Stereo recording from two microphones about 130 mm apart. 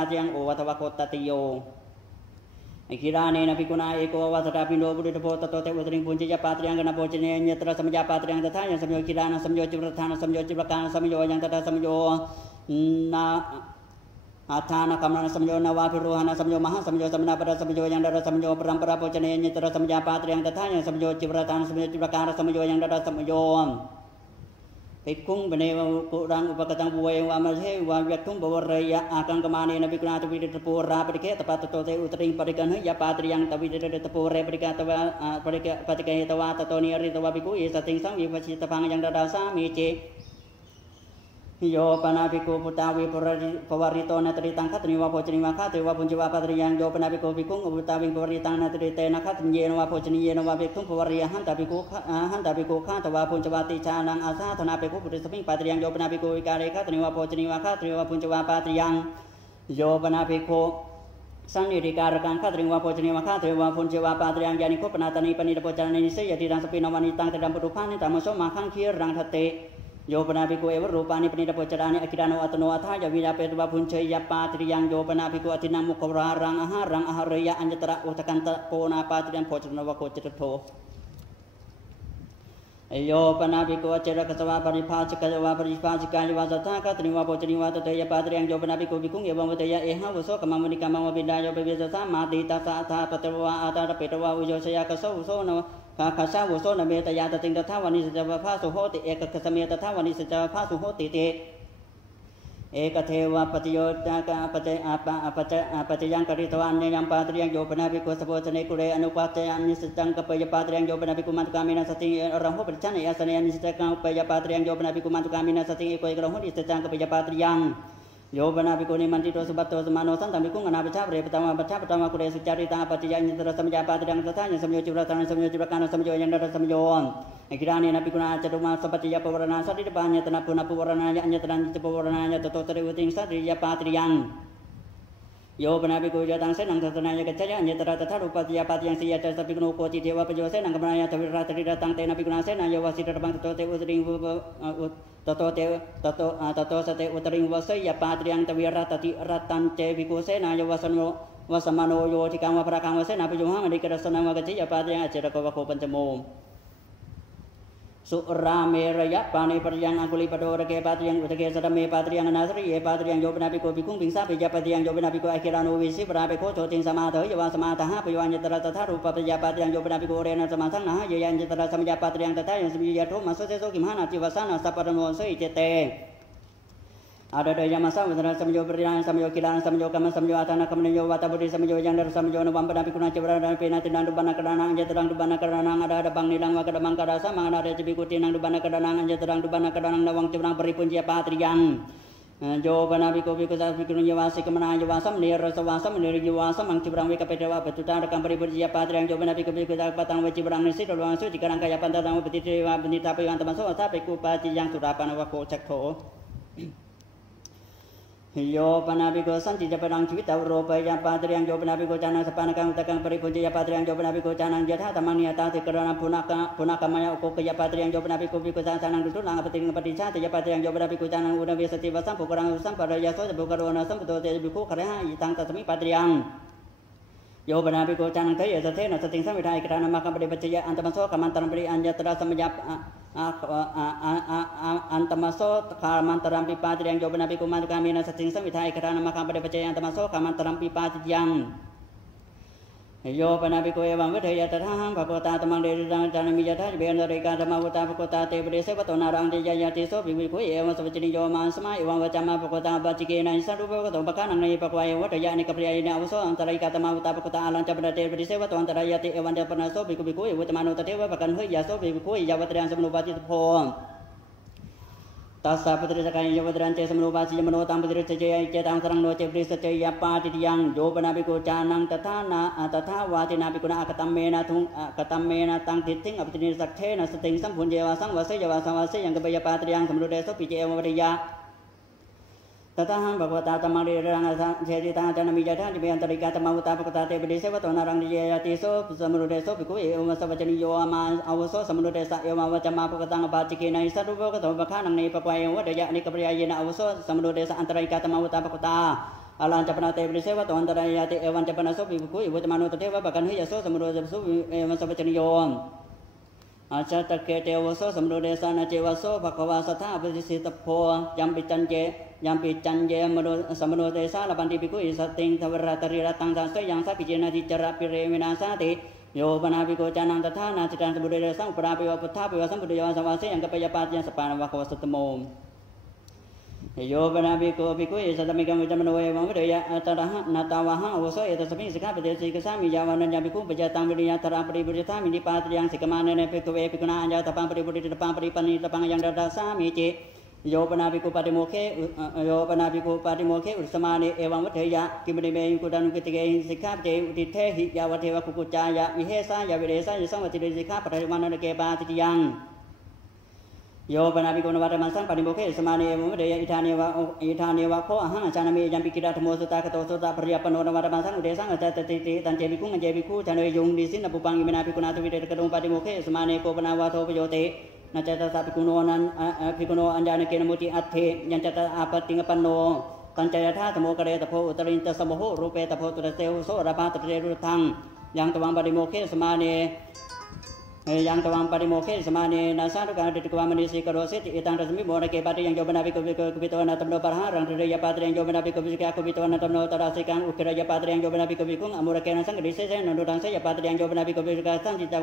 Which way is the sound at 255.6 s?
50° left (ahead or behind).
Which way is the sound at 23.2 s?
50° left (ahead or behind).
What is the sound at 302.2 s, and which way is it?
Speech, 50° left (ahead or behind).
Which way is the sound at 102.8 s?
55° left (ahead or behind).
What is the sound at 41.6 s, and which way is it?
A man's voice, 50° left (ahead or behind).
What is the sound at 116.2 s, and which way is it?
A man's voice, 60° left (ahead or behind).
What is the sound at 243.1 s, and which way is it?
Speech, 50° left (ahead or behind).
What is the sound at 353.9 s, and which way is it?
A man's voice, 50° left (ahead or behind).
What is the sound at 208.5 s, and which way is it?
A man's voice, 50° left (ahead or behind).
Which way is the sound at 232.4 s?
50° left (ahead or behind).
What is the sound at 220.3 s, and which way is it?
A man's voice, 55° left (ahead or behind).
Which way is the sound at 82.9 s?
50° left (ahead or behind).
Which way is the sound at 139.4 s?
50° left (ahead or behind).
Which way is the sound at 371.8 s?
55° left (ahead or behind).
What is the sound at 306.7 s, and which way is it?
Speech, 50° left (ahead or behind).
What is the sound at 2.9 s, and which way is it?
A man's voice, 50° left (ahead or behind).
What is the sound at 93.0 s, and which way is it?
Speech, 55° left (ahead or behind).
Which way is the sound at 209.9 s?
50° left (ahead or behind).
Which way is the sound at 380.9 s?
50° left (ahead or behind).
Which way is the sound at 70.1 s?
50° left (ahead or behind).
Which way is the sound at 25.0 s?
55° left (ahead or behind).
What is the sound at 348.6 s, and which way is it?
Speech, 55° left (ahead or behind).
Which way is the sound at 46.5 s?
50° left (ahead or behind).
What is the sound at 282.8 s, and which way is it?
A man's voice, 50° left (ahead or behind).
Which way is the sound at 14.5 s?
50° left (ahead or behind).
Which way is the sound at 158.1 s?
50° left (ahead or behind).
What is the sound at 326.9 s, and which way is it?
A man's voice, 50° left (ahead or behind).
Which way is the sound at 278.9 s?
55° left (ahead or behind).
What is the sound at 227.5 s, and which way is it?
A man's voice, 55° left (ahead or behind).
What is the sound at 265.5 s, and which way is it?
A man's voice, 50° left (ahead or behind).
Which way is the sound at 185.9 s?
50° left (ahead or behind).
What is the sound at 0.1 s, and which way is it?
A man's voice, 55° left (ahead or behind).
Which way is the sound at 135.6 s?
50° left (ahead or behind).